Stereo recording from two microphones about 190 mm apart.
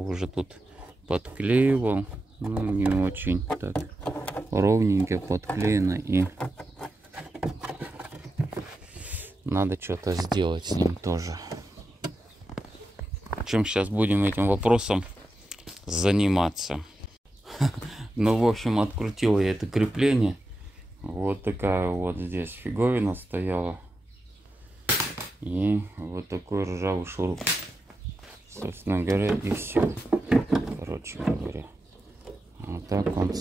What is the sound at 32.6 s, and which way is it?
Speech, 15° right (ahead or behind).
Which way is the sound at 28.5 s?
10° right (ahead or behind).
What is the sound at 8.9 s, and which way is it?
Speech, 10° right (ahead or behind).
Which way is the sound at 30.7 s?
15° right (ahead or behind).